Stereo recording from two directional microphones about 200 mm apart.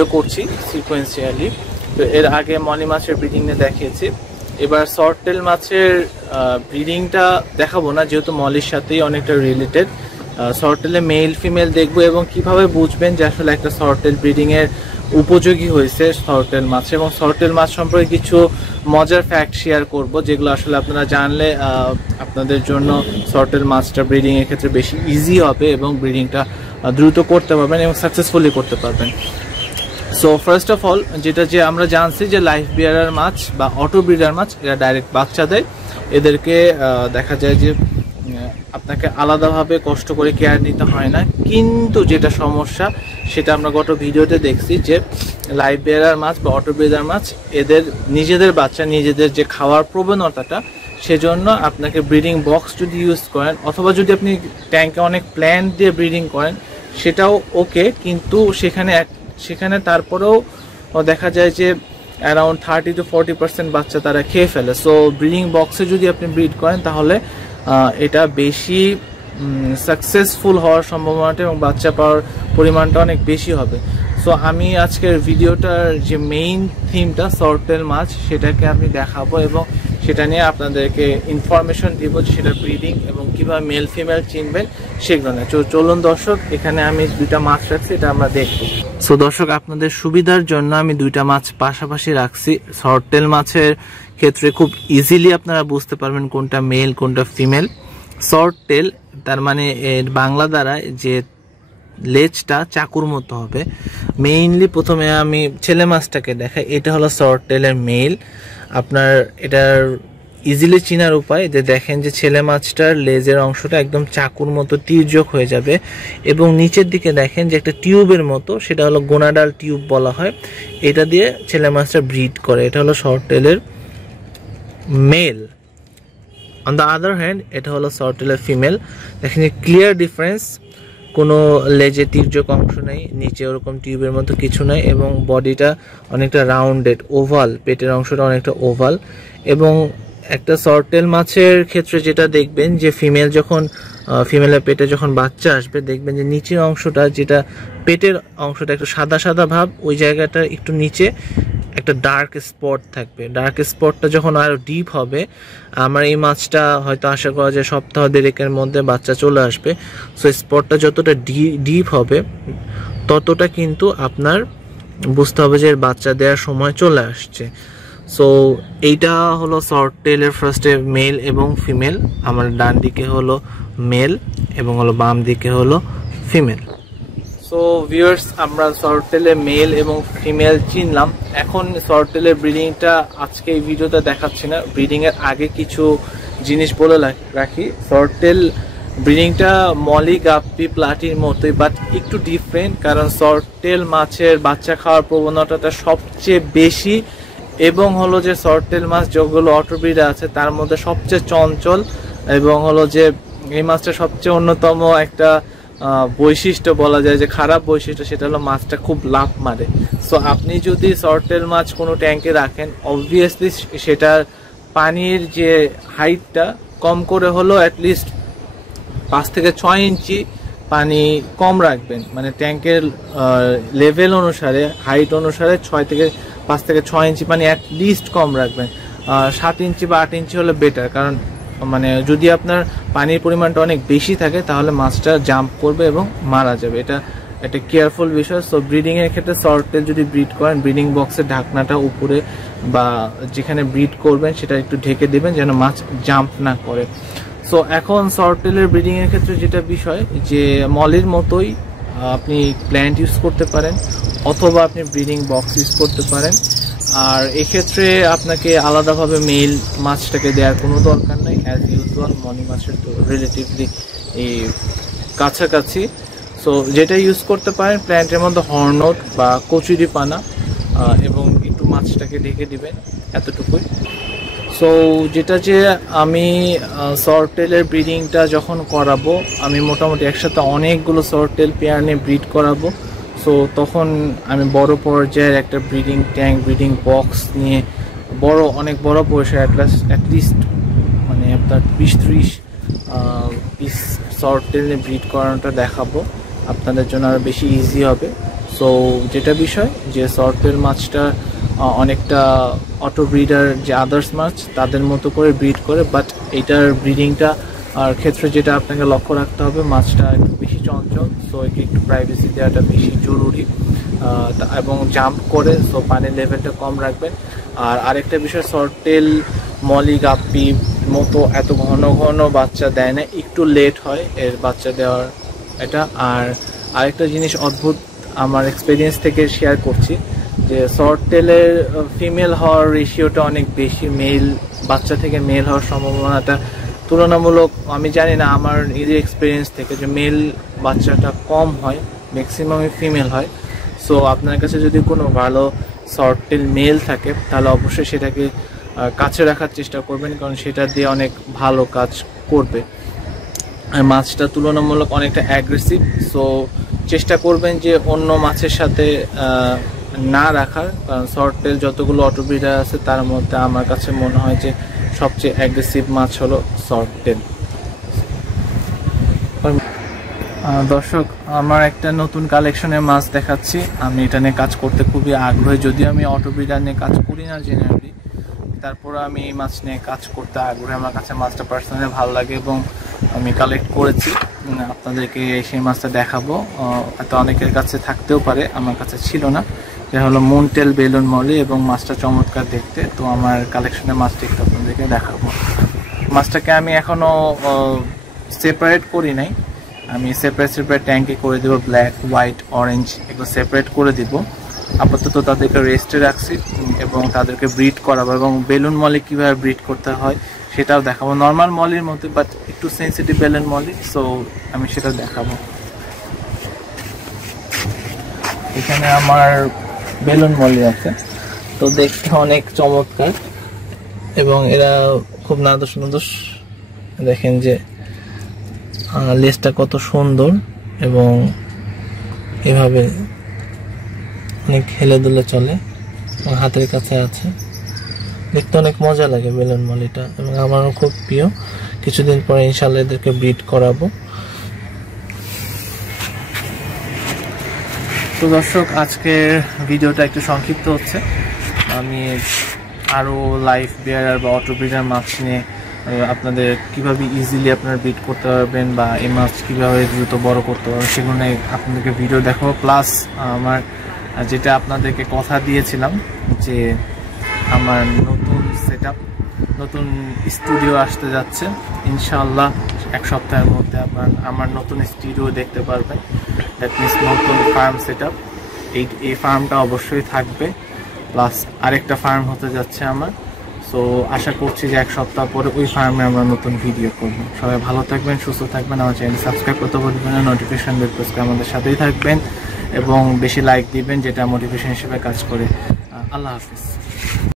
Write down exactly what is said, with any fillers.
করছি সিকোয়েন্সিয়ালি। তো এর আগে মনি মাছের ব্রিডিং নিয়ে দেখিয়েছি, এবার শর্টটেল মাছের ব্রিডিংটা দেখাবো না, যেহেতু মলির সাথেই অনেকটা রিলেটেড। শর্টটেলে মেল ফিমেল দেখবো এবং কিভাবে বুঝবেন যে আসলে একটা শর্টটেল ব্রিডিংয়ের উপযোগী হয়েছে শর্টটেল মাছ, এবং শর্টটেল মাছ সম্পর্কে কিছু মজার ফ্যাক্ট শেয়ার করব যেগুলো আসলে আপনারা জানলে আপনাদের জন্য শর্টটেল মাছটা ব্রিডিংয়ের ক্ষেত্রে বেশি ইজি হবে এবং ব্রিডিংটা দ্রুত করতে পারবেন এবং সাকসেসফুলি করতে পারবেন। সো ফার্স্ট অফ অল যেটা যে আমরা জানছি যে লাইফ বিয়ারার মাছ বা অটো ব্রিডার মাছ এরা ডাইরেক্ট বাচ্চা দেয়, এদেরকে দেখা যায় যে আপনাকে আলাদাভাবে কষ্ট করে কেয়ার নিতে হয় না। কিন্তু যেটা সমস্যা সেটা আমরা গত ভিডিওতে দেখছি যে লাইফ বিয়ারার মাছ বা অটো ব্রিডার মাছ এদের নিজেদের বাচ্চা নিজেদের যে খাওয়ার প্রবণতাটা, সেজন্য আপনাকে ব্রিডিং বক্স যদি ইউজ করেন অথবা যদি আপনি ট্যাঙ্কে অনেক প্ল্যান্ট দিয়ে ব্রিডিং করেন সেটাও ওকে, কিন্তু সেখানে সেখানে তারপরেও দেখা যায় যে around thirty two forty percent বাচ্চা তারা খেয়ে ফেলে। সো ব্রিডিং বক্সে যদি আপনি ব্রিড করেন তাহলে এটা বেশি সাকসেসফুল হওয়ার সম্ভাবনাটা এবং বাচ্চা পাওয়ার পরিমাণটা অনেক বেশি হবে। সো আমি আজকের ভিডিওটার যে মেইন থিমটা শর্টটেল মাছ সেটাকে আমি দেখাবো এবং সেটা নিয়ে আপনাদেরকে ইনফরমেশন দিব যে সেটা ব্রিডিং এবং কীভাবে মেল ফিমেল চিনবেন সেগুলো নিয়ে। চলুন দর্শক, এখানে আমি দুইটা মাছ রাখছি, এটা আমরা দেখবো। সো দর্শক, আপনাদের সুবিধার জন্য আমি দুইটা মাছ পাশাপাশি রাখছি। শর্টটেল মাছের ক্ষেত্রে খুব ইজিলি আপনারা বুঝতে পারবেন কোনটা মেল কোনটা ফিমেল। শর্টটেল তার মানে এর বাংলা দ্বারায় যে লেজটা চাকুর মতো হবে। মেইনলি প্রথমে আমি ছেলে মাছটাকে দেখাই, এটা হলো শর্টটেলের মেল। আপনার এটার ইজিলি চিনার উপায় যে দেখেন যে ছেলে মাছটার লেজের অংশটা একদম চাকুর মতো তির্যক হয়ে যাবে এবং নিচের দিকে দেখেন যে একটা টিউবের মতো, সেটা হলো গোনাডাল টিউব বলা হয়, এটা দিয়ে ছেলে মাছটা ব্রিড করে। এটা হলো শর্টটেলের mail. On the other hand এটা হলো শর্টটেলের ফিমেল। দেখেন ক্লিয়ার ডিফারেন্স, কোনো লেজে তির্যক অংশ নেই, নিচে ওরকম টিউবের মতো কিছু নেই এবং বডিটা অনেকটা রাউন্ডেড ওভাল, পেটের অংশটা অনেকটা ওভাল। এবং একটা শর্টটেল মাছের ক্ষেত্রে যেটা দেখবেন যে ফিমেল যখন ফিমেলের পেটে যখন বাচ্চা আসবে দেখবেন যে নিচের অংশটা, যেটা পেটের অংশটা একটু সাদা সাদা ভাব, ওই জায়গাটা একটু নিচে একটা ডার্ক স্পট থাকবে। ডার্ক স্পটটা যখন আরো ডিপ হবে, আমার এই মাছটা হয়তো আশা করা যায় সপ্তাহ দেড়েকের মধ্যে বাচ্চা চলে আসবে। সো স্পটটা যতটা ডিপ হবে ততটা কিন্তু আপনার বুঝতে হবে যে বাচ্চা দেওয়ার সময় চলে আসছে। সো এইটা হলো শর্টটেলের ফার্স্টে মেল এবং ফিমেল। আমার ডান দিকে হলো মেল এবং হলো বাম দিকে হলো ফিমেল। সো ভিউয়ার্স, আমরা শর্টটেলে মেল এবং ফিমেল চিনলাম। এখন শর্টটেলের ব্রিডিংটা আজকে এই ভিডিওতে দেখাচ্ছি না, ব্রিডিংয়ের আগে কিছু জিনিস বলে রাখি। শর্টটেল ব্রিডিংটা মলি গাপ্পি প্লাটির মতোই, বাট একটু ডিফারেন্ট, কারণ শর্টটেল মাছের বাচ্চা খাওয়ার প্রবণতাটা সবচেয়ে বেশি এবং হলো যে শর্টটেল মাছ যেগুলো অটো ব্রিডার আছে তার মধ্যে সবচেয়ে চঞ্চল এবং হলো যে এই মাছটা সবচেয়ে অন্যতম একটা বৈশিষ্ট্য বলা যায় যে খারাপ বৈশিষ্ট্য, সেটা হলো মাছটা খুব লাফ মারে। সো আপনি যদি শর্টটেল মাছ কোনো ট্যাঙ্কে রাখেন অবভিয়াসলি সেটার পানির যে হাইটটা কম করে হলো অ্যাটলিস্ট পাঁচ থেকে ছয় ইঞ্চি পানি কম রাখবেন, মানে ট্যাঙ্কের লেভেল অনুসারে হাইট অনুসারে ছয় থেকে পাঁচ থেকে ছয় ইঞ্চি পানি অ্যাটলিস্ট কম রাখবেন। সাত ইঞ্চি বা আট ইঞ্চি হলে বেটার, কারণ মানে যদি আপনার পানির পরিমাণটা অনেক বেশি থাকে তাহলে মাছটা জাম্প করবে এবং মারা যাবে। এটা একটা কেয়ারফুল বিষয়। সো ব্রিডিংয়ের ক্ষেত্রে শর্টটেল যদি ব্রিড করেন ব্রিডিং বক্সের ঢাকনাটা উপরে বা যেখানে ব্রিড করবেন সেটা একটু ঢেকে দেবেন যেন মাছ জাম্প না করে। সো এখন শর্টটেলের ব্রিডিংয়ের ক্ষেত্রে যেটা বিষয় যে মলির মতোই আপনি প্ল্যান্ট ইউজ করতে পারেন অথবা আপনি ব্রিডিং বক্স ইউজ করতে পারেন। আর এক্ষেত্রে আপনাকে আলাদাভাবে মেল মাছটাকে দেওয়ার কোনো দরকার নেই, অ্যাজ ইউজুয়াল মনি মাছের তো রিলেটিভলি এই কাছাকাছি। সো যেটা ইউজ করতে পারেন প্ল্যান্টের মধ্যে হর্নট বা কচুরিপানা এবং একটু মাছটাকে ঢেকে দিবেন, এতটুকুই। সো যেটা যে আমি সরটেলের ব্রিডিংটা যখন করাবো, আমি মোটামুটি একসাথে অনেকগুলো সরটেল পেয়ার নিয়ে ব্রিড করাবো। সো তখন আমি বড় পর্যায়ের একটা ব্রিডিং ট্যাঙ্ক, ব্রিডিং বক্স নিয়ে বড় অনেক বড় পরিসর অ্যাটলিস্ট মানে আপনার বিশ ত্রিশ পিস সরটেল নিয়ে ব্রিড করানোটা দেখাবো, আপনাদের জন্য আরও বেশি ইজি হবে। সো যেটা বিষয় যে সরটেল মাছটা অনেকটা অটো ব্রিডার যে আদার্স মাছ তাদের মতো করে ব্রিড করে, বাট এটার ব্রিডিংটা আর ক্ষেত্রে যেটা আপনাকে লক্ষ্য রাখতে হবে, মাছটা একটু বেশি চঞ্চল। সো একে একটু প্রাইভেসি দেওয়াটা বেশি জরুরি এবং জাম্প করে, সো পানির লেভেলটা কম রাখবেন। আর আরেকটা বিষয়, সরটেল মলি গাপ্পি মতো এত ঘন ঘন বাচ্চা দেয় না, একটু লেট হয় এর বাচ্চা দেওয়ার এটা। আর আরেকটা জিনিস অদ্ভুত আমার এক্সপিরিয়েন্স থেকে শেয়ার করছি, যে সরটেলের ফিমেল হওয়ার রেশিওটা অনেক বেশি, মেল বাচ্চা থেকে মেল হওয়ার সম্ভাবনাটা তুলনামূলক, আমি জানি না আমার নিজের এক্সপিরিয়েন্স থেকে, যে মেল বাচ্চাটা কম হয়, ম্যাক্সিমামই ফিমেল হয়। সো আপনার কাছে যদি কোনো ভালো সরটেল মেল থাকে তাহলে অবশ্যই সেটাকে কাছে রাখার চেষ্টা করবেন, কারণ সেটা দিয়ে অনেক ভালো কাজ করবে। আর মাছটা তুলনামূলক অনেকটা অ্যাগ্রেসিভ, সো চেষ্টা করবেন যে অন্য মাছের সাথে না রাখার, কারণ সরটেল যতগুলো অটো ব্রিডার আছে তার মধ্যে আমার কাছে মনে হয় যে সবচেয়ে অ্যাগ্রেসিভ মাছ হলো সরটেল। দর্শক, আমার একটা নতুন কালেকশনের মাছ দেখাচ্ছি, আমি এটা নিয়ে কাজ করতে খুবই আগ্রহী। যদিও আমি অটো ব্রিডার নিয়ে কাজ করি না জেনারেলি, তারপরে আমি এই মাছ নিয়ে কাজ করতে আগ্রহী। আমার কাছে মাছটা পার্সোনালি ভালো লাগে এবং আমি কালেক্ট করেছি, আপনাদেরকে সেই মাছটা দেখাবো। এত অনেকের কাছে থাকতেও পারে, আমার কাছে ছিল না। এটা হলো মুনটেল বেলুন মলি এবং মাছটা চমৎকার দেখতে। তো আমার কালেকশনের মাছটা একটু আপনাদেরকে দেখাবো। মাছটাকে আমি এখনও সেপারেট করি নাই, আমি সেপারেট সেপারেট ট্যাঙ্কে করে দেবো। ব্ল্যাক, হোয়াইট, অরেঞ্জ এগুলো সেপারেট করে দিব। আপাতত তাদেরকে রেস্টে রাখছি এবং তাদেরকে ব্রিড করাবো, এবং বেলুন মলি কীভাবে ব্রিড করতে হয় সেটাও দেখাবো। নর্মাল মলির মতো বাট একটু সেন্সিটিভ বেলুন মলি, সো আমি সেটা দেখাবো। এখানে আমার বেলুন মলি আছে, তো দেখতে অনেক চমৎকার এবং এরা খুব নাদোষ নাদোষ। দেখেন যে লেজটা কত সুন্দর এবং এভাবে অনেক হেলে দুলে চলে, হাতের কাছে আছে, দেখতে অনেক মজা লাগে বেলুন মলিটা এবং আমারও খুব প্রিয়। কিছুদিন পরে ইনশাল্লাহ এদেরকে ব্রিড করাবো। তো দর্শক, আজকের ভিডিওটা একটু সংক্ষিপ্ত হচ্ছে। আমি আরও লাইফ বেয়ারার বা অটো ব্রিডার মাছ নিয়ে আপনাদের কিভাবে ইজিলি আপনারা ব্রিড করতে পারবেন বা এই মাছ কীভাবে দ্রুত বড় করতে পারবেন সেগুলো নিয়ে আপনাদেরকে ভিডিও দেখাবো। প্লাস আমার যেটা আপনাদেরকে কথা দিয়েছিলাম যে আমার নতুন সেট আপ, নতুন স্টুডিও আসতে যাচ্ছে ইনশাআল্লাহ এক সপ্তাহের মধ্যে আপনার আমার নতুন স্টুডিও দেখতে পারবেন। দ্যাট মিনস নতুন ফার্ম সেট আপ, এই এই ফার্মটা অবশ্যই থাকবে। প্লাস আরেকটা ফার্ম হতে যাচ্ছে আমার। সো আশা করছি যে এক সপ্তাহ পরে ওই ফার্মে আমরা নতুন ভিডিও করব। সবাই ভালো থাকবেন, সুস্থ থাকবেন, আমার চ্যানেল সাবস্ক্রাইব করতে ভুলবেন না, নোটিফিকেশন বেল প্রেস করে আমাদের সাথেই থাকবেন এবং বেশি লাইক দিবেন, যেটা মোটিভেশন হিসেবে কাজ করে। আল্লাহ হাফিজ।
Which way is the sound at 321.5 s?
15° left (ahead or behind).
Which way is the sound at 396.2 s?
5° left (ahead or behind).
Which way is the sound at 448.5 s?
5° left (ahead or behind).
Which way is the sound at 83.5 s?
Centre (ahead or behind).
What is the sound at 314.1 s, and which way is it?
Speech, 5° left (ahead or behind).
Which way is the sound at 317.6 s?
Centre (ahead or behind).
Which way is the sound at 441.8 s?
30° right (ahead or behind).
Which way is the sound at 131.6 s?
Centre (ahead or behind).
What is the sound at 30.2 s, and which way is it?
Speech, centre (ahead or behind).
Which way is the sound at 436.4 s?
40° right (ahead or behind).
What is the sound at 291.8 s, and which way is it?
Speech, centre (ahead or behind).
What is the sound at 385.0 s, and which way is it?
Speech, centre (ahead or behind).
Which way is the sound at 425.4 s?
35° right (ahead or behind).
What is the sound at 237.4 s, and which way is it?
Speech, 5° left (ahead or behind).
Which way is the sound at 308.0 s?
Centre (ahead or behind).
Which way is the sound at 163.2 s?
5° left (ahead or behind).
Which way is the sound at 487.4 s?
10° right (ahead or behind).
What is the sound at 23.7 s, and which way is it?
Speech, centre (ahead or behind).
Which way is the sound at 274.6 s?
Centre (ahead or behind).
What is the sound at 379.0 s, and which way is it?
Speech, centre (ahead or behind).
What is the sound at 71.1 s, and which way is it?
Speech, centre (ahead or behind).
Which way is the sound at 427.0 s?
Centre (ahead or behind).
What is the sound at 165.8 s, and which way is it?
Speech, 5° right (ahead or behind).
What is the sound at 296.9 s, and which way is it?
Speech, centre (ahead or behind).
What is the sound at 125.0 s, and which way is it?
Speech, 10° left (ahead or behind).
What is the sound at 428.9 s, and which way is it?
Speech, 15° right (ahead or behind).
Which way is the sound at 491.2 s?
Centre (ahead or behind).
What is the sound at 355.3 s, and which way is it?
Speech, centre (ahead or behind).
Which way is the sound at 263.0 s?
Centre (ahead or behind).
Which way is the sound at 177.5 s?
Centre (ahead or behind).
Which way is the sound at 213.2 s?
Centre (ahead or behind).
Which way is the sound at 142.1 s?
5° left (ahead or behind).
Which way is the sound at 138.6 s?
10° right (ahead or behind).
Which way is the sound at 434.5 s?
45° right (ahead or behind).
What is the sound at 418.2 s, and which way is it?
Speech, centre (ahead or behind).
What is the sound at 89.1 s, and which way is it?
Speech, 10° left (ahead or behind).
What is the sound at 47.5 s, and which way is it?
Speech, centre (ahead or behind).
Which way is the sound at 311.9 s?
5° left (ahead or behind).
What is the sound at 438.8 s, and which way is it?
Speech, 25° right (ahead or behind).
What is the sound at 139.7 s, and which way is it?
A man's voice, 5° left (ahead or behind).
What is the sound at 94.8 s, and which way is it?
Speech, 10° left (ahead or behind).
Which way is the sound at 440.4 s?
35° right (ahead or behind).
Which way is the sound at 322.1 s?
5° left (ahead or behind).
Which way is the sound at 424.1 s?
45° right (ahead or behind).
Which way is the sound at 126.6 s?
10° left (ahead or behind).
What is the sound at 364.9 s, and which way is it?
Speech, centre (ahead or behind).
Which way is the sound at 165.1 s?
10° right (ahead or behind).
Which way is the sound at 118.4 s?
10° left (ahead or behind).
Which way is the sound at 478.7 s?
Centre (ahead or behind).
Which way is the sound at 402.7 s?
Centre (ahead or behind).